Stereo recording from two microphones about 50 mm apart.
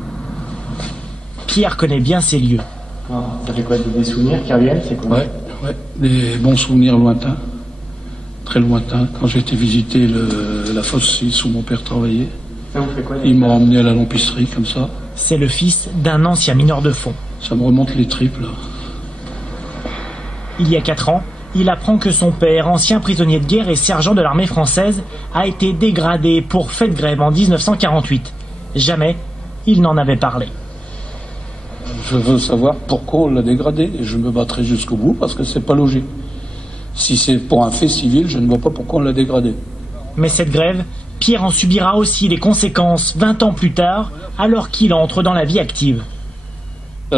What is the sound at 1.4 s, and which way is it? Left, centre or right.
A man's voice, left.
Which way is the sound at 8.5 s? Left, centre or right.
Centre.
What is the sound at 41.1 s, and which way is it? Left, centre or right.
Speech, left.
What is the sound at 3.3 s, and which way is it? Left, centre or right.
A man's voice, left.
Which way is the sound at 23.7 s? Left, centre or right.
Left.